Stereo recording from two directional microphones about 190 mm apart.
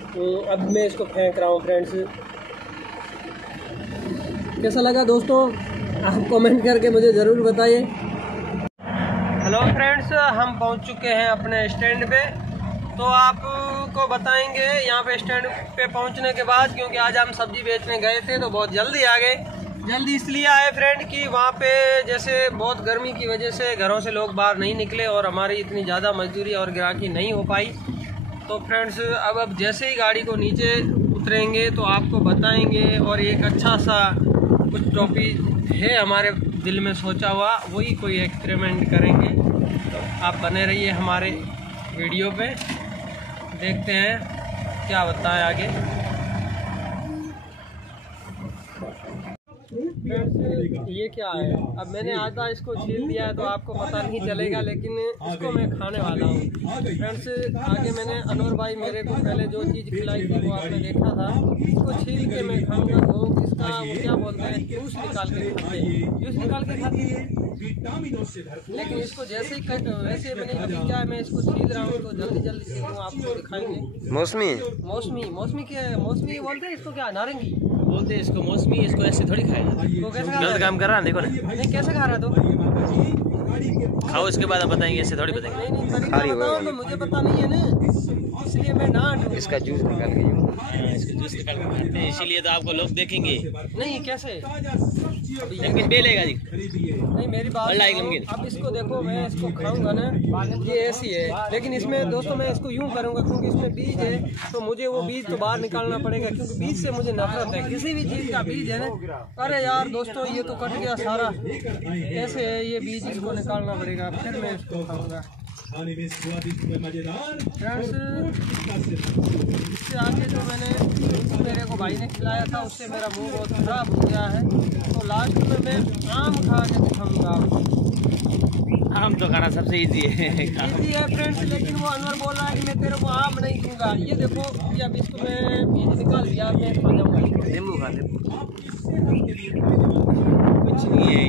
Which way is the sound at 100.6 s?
55° left (ahead or behind).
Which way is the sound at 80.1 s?
Centre (ahead or behind).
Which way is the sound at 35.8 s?
20° left (ahead or behind).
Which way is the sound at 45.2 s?
Centre (ahead or behind).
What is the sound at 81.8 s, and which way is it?
Speech, 5° left (ahead or behind).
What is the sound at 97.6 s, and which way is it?
Speech, 55° left (ahead or behind).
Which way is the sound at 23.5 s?
10° left (ahead or behind).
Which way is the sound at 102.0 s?
20° left (ahead or behind).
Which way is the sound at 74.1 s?
20° left (ahead or behind).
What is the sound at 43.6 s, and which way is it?
A man's voice, centre (ahead or behind).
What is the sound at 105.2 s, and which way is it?
Speech, 10° left (ahead or behind).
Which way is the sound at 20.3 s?
Centre (ahead or behind).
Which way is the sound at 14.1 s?
5° left (ahead or behind).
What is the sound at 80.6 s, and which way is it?
Speech, 25° left (ahead or behind).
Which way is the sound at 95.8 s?
55° left (ahead or behind).